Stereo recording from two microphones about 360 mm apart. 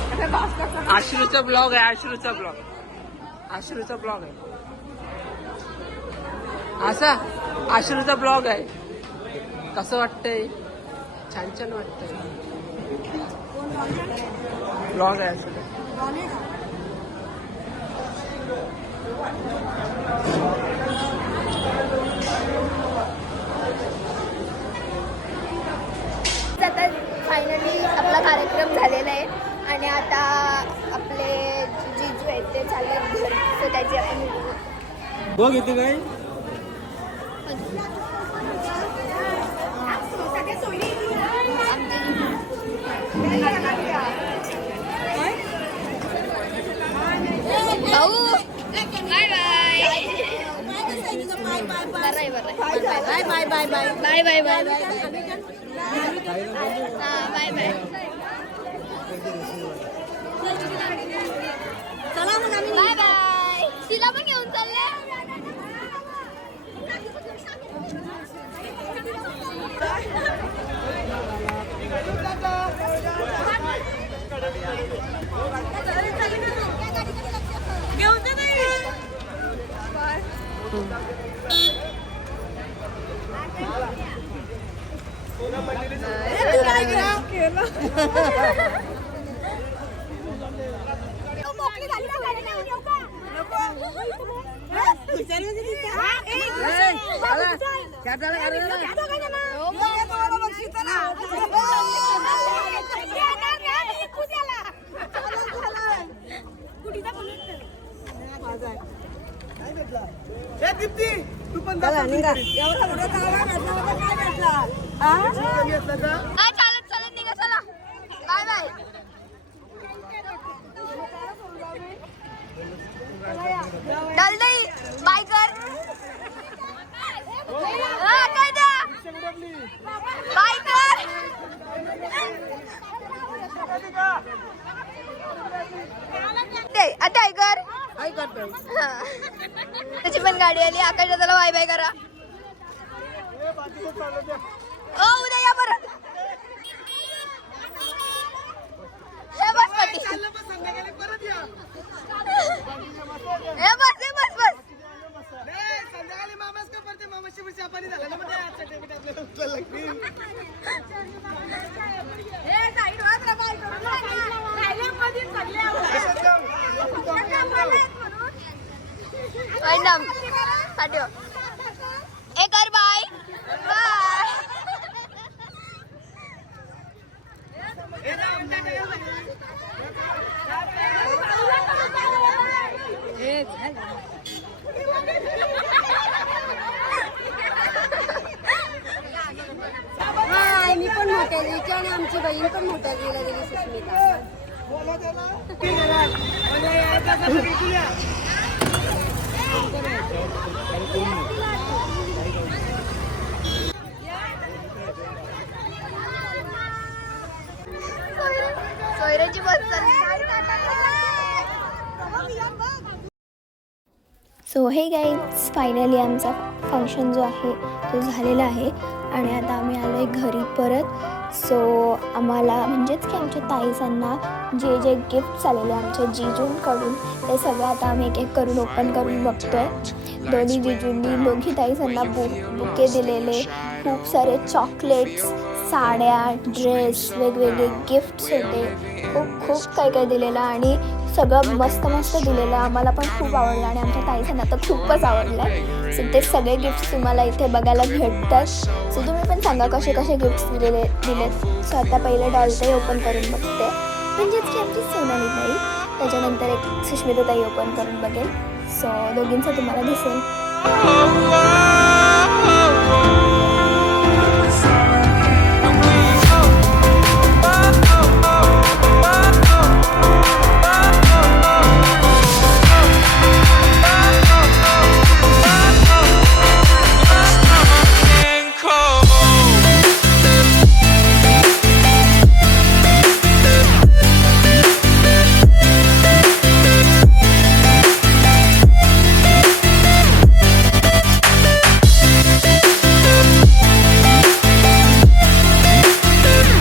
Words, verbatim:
अश्रूचा blog आहे, अश्रूचा blog, अश्रूचा blog आहे असा, अश्रूचा ब्लॉग आहे. कसं वाटतंय? छान छान वाटतंय. ब्लॉग आहे असं. आता फायनली आपला कार्यक्रम झालेला आहे आणि आता आपले जिजू आहेत ते चालले घर, तर त्याची आपण बघ येते काय bye bye bye bye bye bye bye bye bye bye. चला मग आम्ही बाय बाय. तिला पण घेऊन चालले. घेऊन जा नाही. तू पण चालत चालत निघा. चला बाय बाय. बाय कर. बाय कर. आता ऐकर त्याची पण गाडी आली. आकाश दादाला बाय बाय करा. ओ उद्या या परत. हे बस हे बस हे बस बस. संध्याकाळी मामाच का पडते. मामाशी पण चपाती झाला ना मध्ये. एक बाय बाय. हाय मी पण मोठ्या गेली आणि आमची बहीण पण मोठ्या गेला गेली सुस्मिता. सोयऱ्याची बस चालली. सो हे गाईज फायनली आमचा फंक्शन जो आहे तो झालेला आहे आणि आता आम्ही आलो आहे घरी परत. सो आम्हाला म्हणजेच की आमच्या ताईसांना जे जे गिफ्ट्स आलेले आमच्या जिजूंकडून ते सगळं आता आम्ही एक एक करून ओपन करून बघतो आहे. दोन्ही जिजूंनी दोघी ताईसांना बु बुके दिलेले, खूप सारे चॉकलेट्स, साड्या, ड्रेस, वेगवेगळे गिफ्ट्स होते. खूप खूप काही काही दिलेलं आणि सगळं मस्त मस्त दिलेलं. आम्हाला पण खूप आवडलं आणि आमच्या ताईसांना तर खूपच आवडलं आहे. सो ते सगळे गिफ्ट्स तुम्हाला इथे बघायला भेटतात. सो तुम्ही पण सांगा कसे कसे गिफ्ट्स दिलेले दिलेत. सो आता पहिले डॉलताई ओपन करून बघते, म्हणजेच की आमची सोनाली ताई. त्याच्यानंतर एक सुष्मिता ताई ओपन करून बघेल. सो दोघींचं तुम्हाला दिसेल.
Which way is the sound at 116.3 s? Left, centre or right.
Centre.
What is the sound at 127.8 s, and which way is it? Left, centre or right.
Children playing, centre.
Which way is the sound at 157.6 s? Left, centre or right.
Left.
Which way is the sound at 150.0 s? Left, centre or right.
Left.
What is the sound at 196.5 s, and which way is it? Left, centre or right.
Speech, left.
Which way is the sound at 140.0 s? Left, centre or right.
Centre.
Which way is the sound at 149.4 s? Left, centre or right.
Centre.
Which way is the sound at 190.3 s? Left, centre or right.
Centre.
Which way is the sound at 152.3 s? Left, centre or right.
Centre.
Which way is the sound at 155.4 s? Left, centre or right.
Left.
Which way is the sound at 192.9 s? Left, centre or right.
Centre.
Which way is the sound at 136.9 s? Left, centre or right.
Centre.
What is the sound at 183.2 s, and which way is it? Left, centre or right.
Chatter, right.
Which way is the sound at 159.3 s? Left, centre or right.
Centre.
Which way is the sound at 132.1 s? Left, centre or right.
Centre.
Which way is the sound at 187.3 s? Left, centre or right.
Left.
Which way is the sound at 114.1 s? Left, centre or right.
Centre.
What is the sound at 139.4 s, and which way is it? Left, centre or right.
Speech, left.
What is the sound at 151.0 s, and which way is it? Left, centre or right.
Hubbub, left.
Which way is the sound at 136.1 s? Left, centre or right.
Left.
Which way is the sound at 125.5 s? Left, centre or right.
Centre.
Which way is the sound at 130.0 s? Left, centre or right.
Centre.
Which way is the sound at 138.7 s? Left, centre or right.
Centre.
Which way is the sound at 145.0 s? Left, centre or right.
Centre.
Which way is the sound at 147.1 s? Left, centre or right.
Left.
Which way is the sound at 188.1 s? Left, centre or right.
Centre.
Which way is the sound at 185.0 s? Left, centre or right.
Left.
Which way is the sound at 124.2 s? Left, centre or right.
Centre.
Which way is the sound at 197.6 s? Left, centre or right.
Right.